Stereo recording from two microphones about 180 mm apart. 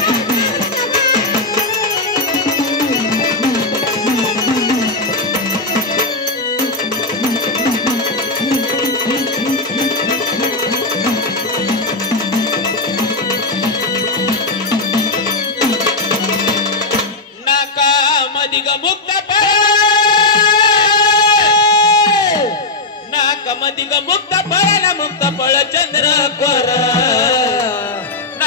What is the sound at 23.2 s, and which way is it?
Music, 20° left (ahead or behind).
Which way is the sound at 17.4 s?
25° left (ahead or behind).